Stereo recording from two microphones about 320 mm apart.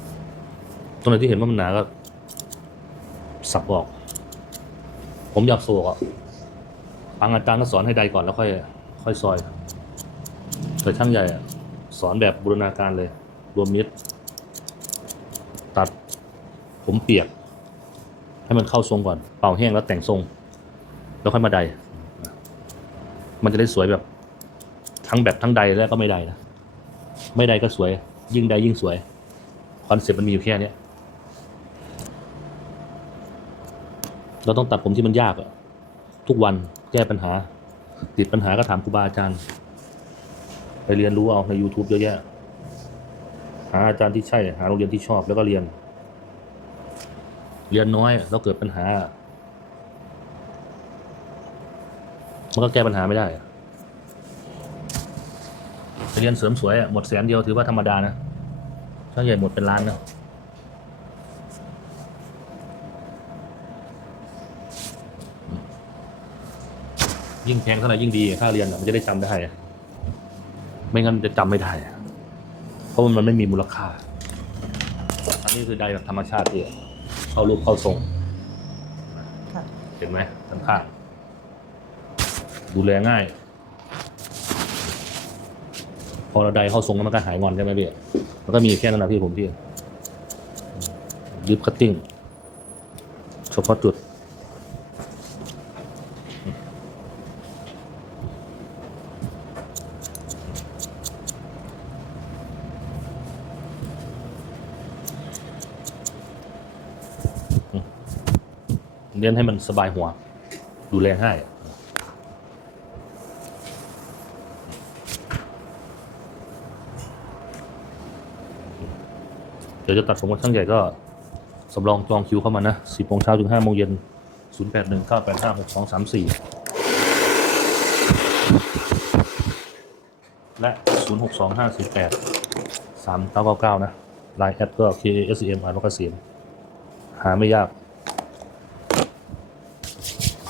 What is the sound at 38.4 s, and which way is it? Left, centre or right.
Speech, left.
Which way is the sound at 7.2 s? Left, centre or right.
Left.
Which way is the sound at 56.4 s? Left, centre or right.
Left.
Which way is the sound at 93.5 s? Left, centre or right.
Centre.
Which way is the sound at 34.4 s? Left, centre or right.
Centre.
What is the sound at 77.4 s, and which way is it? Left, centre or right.
Speech, left.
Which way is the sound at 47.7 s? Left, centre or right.
Left.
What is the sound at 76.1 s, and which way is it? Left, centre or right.
Speech, centre.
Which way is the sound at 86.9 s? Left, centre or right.
Centre.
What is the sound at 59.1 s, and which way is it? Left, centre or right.
Speech, left.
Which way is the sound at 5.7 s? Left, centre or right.
Left.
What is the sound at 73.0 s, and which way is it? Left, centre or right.
Speech, centre.